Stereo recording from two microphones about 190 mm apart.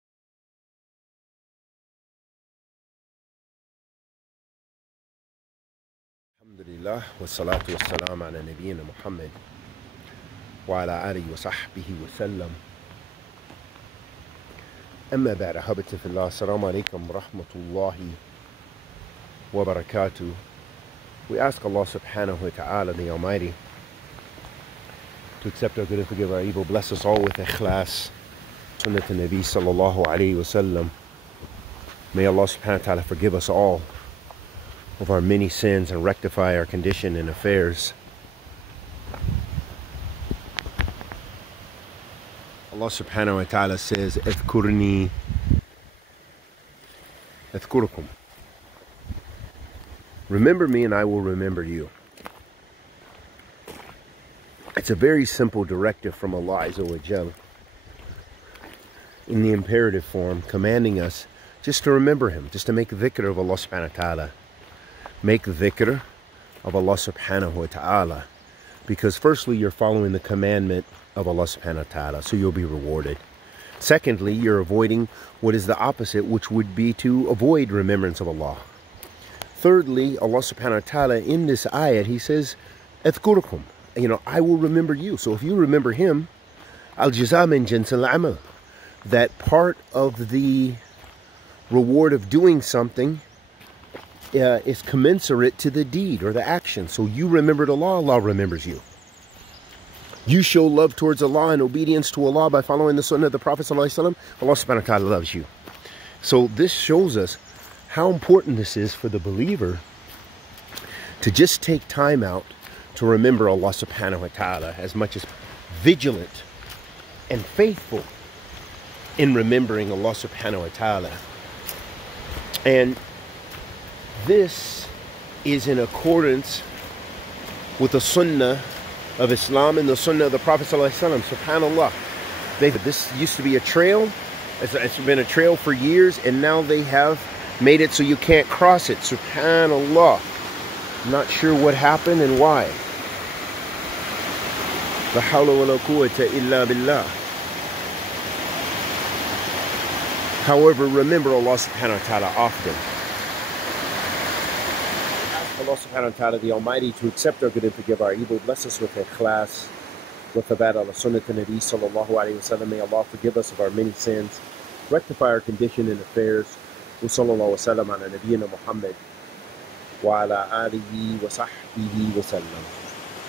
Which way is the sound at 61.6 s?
15° right (ahead or behind).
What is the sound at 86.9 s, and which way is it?
Speech, 5° right (ahead or behind).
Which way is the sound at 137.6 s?
Centre (ahead or behind).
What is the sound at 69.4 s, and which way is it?
Speech, 30° right (ahead or behind).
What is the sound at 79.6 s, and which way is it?
Speech, 25° right (ahead or behind).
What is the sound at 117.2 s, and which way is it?
Speech, centre (ahead or behind).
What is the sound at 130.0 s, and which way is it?
Speech, centre (ahead or behind).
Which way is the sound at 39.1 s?
10° left (ahead or behind).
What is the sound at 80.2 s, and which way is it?
Speech, 15° right (ahead or behind).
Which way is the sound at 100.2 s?
30° right (ahead or behind).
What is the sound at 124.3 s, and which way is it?
Speech, centre (ahead or behind).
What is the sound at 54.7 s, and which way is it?
Speech, 10° right (ahead or behind).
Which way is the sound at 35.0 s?
15° right (ahead or behind).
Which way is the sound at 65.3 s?
10° right (ahead or behind).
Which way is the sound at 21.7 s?
10° left (ahead or behind).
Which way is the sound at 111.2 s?
15° right (ahead or behind).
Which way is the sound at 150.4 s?
20° right (ahead or behind).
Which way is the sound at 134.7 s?
5° right (ahead or behind).